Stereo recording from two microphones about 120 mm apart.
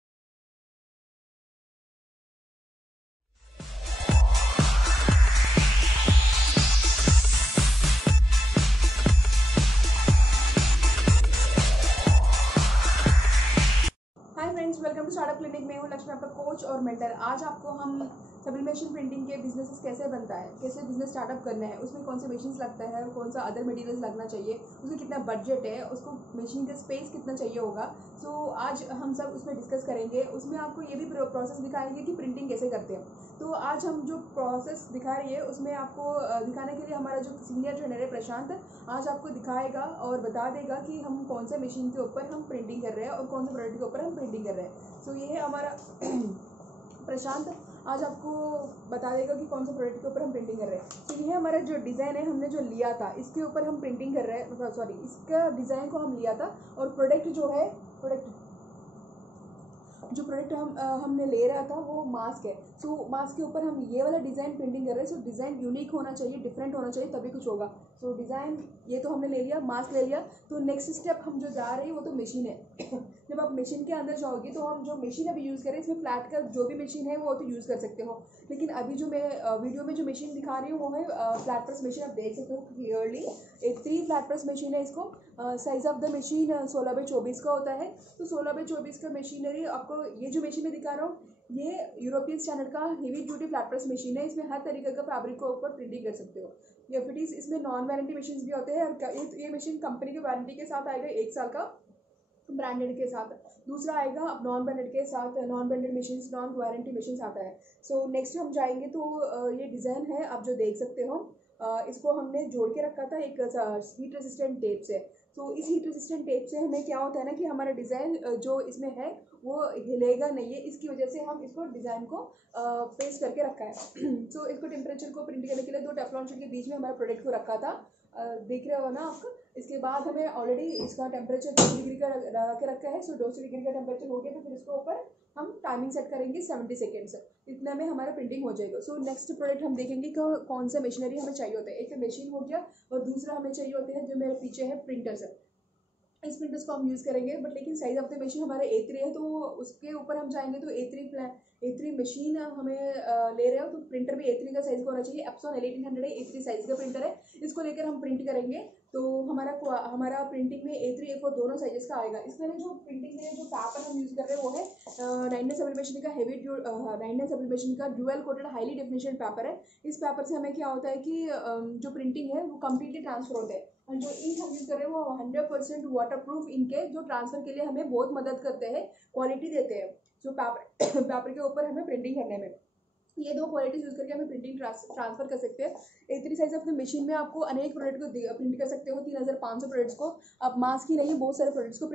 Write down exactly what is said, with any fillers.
Welcome to startup clinic. में हूँ लक्ष्मी, आपका कोच और मेंटर। आज आपको हम सब्लिमेशन प्रिंटिंग के बिजनेस कैसे बनता है, कैसे बिजनेस स्टार्टअप करना है, उसमें कौन से मशीन्स लगता है, कौन सा अदर मटेरियल्स लगना चाहिए, उसमें कितना बजट है, उसको मशीन का स्पेस कितना चाहिए होगा। सो so, आज हम सब उसमें डिस्कस करेंगे। उसमें आपको ये भी प्रोसेस दिखाएंगे कि प्रिंटिंग कैसे करते हैं। तो आज हम जो प्रोसेस दिखा रही है उसमें आपको दिखाने के लिए हमारा जो सीनियर ट्रेनर है प्रशांत आज आपको दिखाएगा और बता देगा कि हम कौन से मशीन के ऊपर हम प्रिंटिंग कर रहे हैं और कौन से प्रोडक्ट के ऊपर हम प्रिंटिंग कर रहे हैं। सो so, ये है हमारा प्रशांत आज आपको बता देगा कि कौन सा प्रोडक्ट के ऊपर हम प्रिंटिंग कर रहे हैं। तो ये हमारा जो डिज़ाइन है हमने जो लिया था इसके ऊपर हम प्रिंटिंग कर रहे हैं, सॉरी इसका डिज़ाइन को हम लिया था और प्रोडक्ट जो है प्रोडक्ट जो प्रोडक्ट हम आ, हमने ले रहा था वो मास्क है। सो so, मास्क के ऊपर हम ये वाला डिज़ाइन प्रिंटिंग कर रहे हैं। सो so, डिज़ाइन यूनिक होना चाहिए, डिफरेंट होना चाहिए, तभी कुछ होगा। सो so, डिज़ाइन ये तो हमने ले लिया, मास्क ले लिया। तो नेक्स्ट स्टेप हम जो जा रहे हैं वो तो मशीन है। जब आप मशीन के अंदर जाओगे तो हम जो मशीन अभी यूज़ करें इसमें फ्लैट का जो भी मशीन है वो तो यूज़ कर सकते हो, लेकिन अभी जो मैं वीडियो में जो मशीन दिखा रही हूँ वो है फ्लैट प्रेस मशीन। आप देख सकते हो क्लियरली एक थ्री फ्लैट प्रेस मशीन है। इसको साइज़ ऑफ द मशीन सोलह बाई चौबीस का होता है। तो सोलह बाई चौबीस का मशीनरी आपको ये जो मशीन में दिखा रहा हूँ ये यूरोपियन स्टैंडर्ड का heavy duty flat press machine है। इसमें हर तरीके का फैब्रिक को ऊपर प्रिंटिंग कर सकते हो। या फिर इसमें नॉन वारंटी मशीन भी होते हैं। ये मशीन कंपनी की वारंटी के साथ आएगा एक साल का ब्रांडेड के साथ, दूसरा आएगा अब नॉन ब्रांडेड के साथ non branded machines non warranty machines आता है। सो नेक्स्ट हम जाएंगे तो ये डिज़ाइन है आप जो देख सकते हो। इसको हमने जोड़ के रखा था एक हीट रेजिस्टेंट टेप से। तो इस हीट रेजिस्टेंट टेप से हमें क्या होता है ना कि हमारा डिज़ाइन जो इसमें है वो हिलेगा नहीं है, इसकी वजह से हम इसको डिज़ाइन को पेस्ट करके रखा है। सो so, इसको टेम्परेचर को प्रिंट करने के लिए दो टेफ्लॉन शीट के बीच में हमारे प्रोडक्ट को रखा था, देख रहे हो ना आप। इसके बाद हमें ऑलरेडी इसका टेम्परेचर दो डिग्री का लगा के रखा है। सो दो सौ डिग्री का टेम्परेचर हो गया तो फिर इसके ऊपर हम टाइमिंग सेट करेंगे सेवेंटी सेकेंड्स, इतना में हमारा प्रिंटिंग हो जाएगा। सो नेक्स्ट प्रोडक्ट हम देखेंगे कि कौन सा मशीनरी हमें चाहिए होता है। एक मशीन हो गया और दूसरा हमें चाहिए होते हैं जो मेरे पीछे है प्रिंटर्स है। इस प्रिंटर्स को हम यूज़ करेंगे, बट लेकिन साइज ऑफ द मशीन हमारे ए थ्री है तो उसके ऊपर हम जाएंगे तो ए three plan A three machine हमें ले रहे हो तो प्रिंटर भी ए थ्री का साइज़ का होना चाहिए। एप्सॉन एल एटीन हंड्रेड है, ए थ्री साइज़ का प्रिंटर है। इसको लेकर हम प्रिंट करेंगे तो हमारा हमारा प्रिंटिंग में ए थ्री ए फोर दोनों साइजेस का आएगा। इसमें जो प्रिंटिंग में जो पेपर हम यूज़ कर रहे हैं वो है नाइन नाइन सब्लिमेशन का हेवी नाइन नाइन सब्लिमेशन का dual coated highly definition paper है। इस पेपर से हमें क्या होता है कि जो प्रिंटिंग है वो कम्प्लीटली ट्रांसफर होता है और जो इंक हम यूज़ कर रहे हैं वो hundred percent water proof ink है जो ट्रांसफ़र के लिए हमें बहुत मदद करते हैं, क्वालिटी देते हैं जो पेपर पेपर के ऊपर हमें प्रिंटिंग करने में। ये दो क्वालिटीज़ यूज़ करके हमें प्रिंटिंग ट्रांसफर कर सकते हैं। ए three size of the machine में आपको अनेक प्रोडक्ट को प्रिंट कर सकते हो, तीन हज़ार पाँच सौ प्रोडक्ट्स को। आप मास्क ही नहीं बहुत सारे प्रोडक्ट्स को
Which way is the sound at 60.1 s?
30° right (ahead or behind).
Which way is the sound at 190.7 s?
30° right (ahead or behind).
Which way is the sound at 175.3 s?
10° right (ahead or behind).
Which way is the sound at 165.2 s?
5° right (ahead or behind).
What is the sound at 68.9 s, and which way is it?
A woman's voice, 25° right (ahead or behind).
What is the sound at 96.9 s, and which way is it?
A woman's voice, 15° right (ahead or behind).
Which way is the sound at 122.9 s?
15° right (ahead or behind).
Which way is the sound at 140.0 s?
10° left (ahead or behind).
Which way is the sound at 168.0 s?
Centre (ahead or behind).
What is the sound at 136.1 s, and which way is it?
A woman's voice, 25° right (ahead or behind).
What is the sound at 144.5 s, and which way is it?
A woman's voice, centre (ahead or behind).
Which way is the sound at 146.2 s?
5° right (ahead or behind).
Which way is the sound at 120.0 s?
10° right (ahead or behind).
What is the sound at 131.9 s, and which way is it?
A woman's voice, 25° right (ahead or behind).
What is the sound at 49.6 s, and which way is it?
A woman's voice, 25° right (ahead or behind).